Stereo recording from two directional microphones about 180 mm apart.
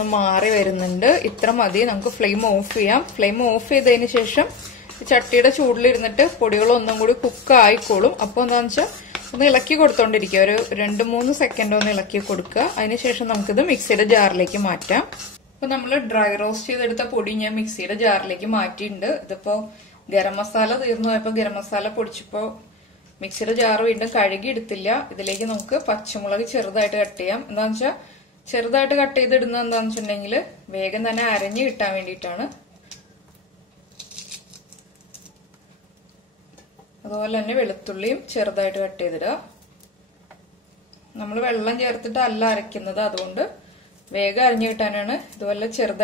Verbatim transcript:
മാറി വരുന്നുണ്ട്. ഇത്ര മതി. നമുക്ക് ഫ്ലെയിം ഓഫ് ചെയ്യാം. ഫ്ലെയിം ഓഫ് ചെയ്തതിന് ശേഷം ചട്ടിയുടെ ചൂടിലിരുന്നിട്ട് പൊടികൾ ഒന്നും കൂടി കുക്ക് ആയിക്കോളും. അപ്പോൾ എന്താണെന്ന് വെച്ചാൽ ഒന്ന് ഇളക്കി കൊടുത്തോണ്ടിരിക്കുക. ഒരു രണ്ട് മൂന്ന് സെക്കൻഡ് ഒന്ന് ഇളക്കി കൊടുക്കുക. അതിനുശേഷം നമുക്കിത് മിക്സിയുടെ ജാറിലേക്ക് മാറ്റാം. അപ്പൊ നമ്മൾ ഡ്രൈ റോസ്റ്റ് ചെയ്തെടുത്ത പൊടി ഞാൻ മിക്സിയുടെ ജാറിലേക്ക് മാറ്റിയിട്ടുണ്ട്. ഇതിപ്പോ ഗരം മസാല തീർന്നു പോയപ്പോ ഗരം മസാല പൊടിച്ചപ്പോ മിക്സിയുടെ ജാറ് വീണ്ടും കഴുകി എടുത്തില്ല. ഇതിലേക്ക് നമുക്ക് പച്ചമുളക് ചെറുതായിട്ട് കട്ട് ചെയ്യാം. എന്താന്ന് വെച്ചാൽ ചെറുതായിട്ട് കട്ട് ചെയ്തിടുന്നത് എന്താന്ന് വെച്ചിട്ടുണ്ടെങ്കിൽ വേഗം തന്നെ അരഞ്ഞു കിട്ടാൻ വേണ്ടിയിട്ടാണ്. അതുപോലെ തന്നെ വെളുത്തുള്ളിയും ചെറുതായിട്ട് കട്ട് ചെയ്തിടുക. നമ്മൾ വെള്ളം ചേർത്തിട്ട് അല്ല അരയ്ക്കുന്നത്, അതുകൊണ്ട് വേഗം അരഞ്ഞു കിട്ടാനാണ് ഇതുപോലെ ചെറുതായിട്ട്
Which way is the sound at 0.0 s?
40° left (ahead or behind).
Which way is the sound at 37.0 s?
35° left (ahead or behind).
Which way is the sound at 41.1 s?
40° left (ahead or behind).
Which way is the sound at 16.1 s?
45° left (ahead or behind).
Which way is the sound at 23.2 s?
40° left (ahead or behind).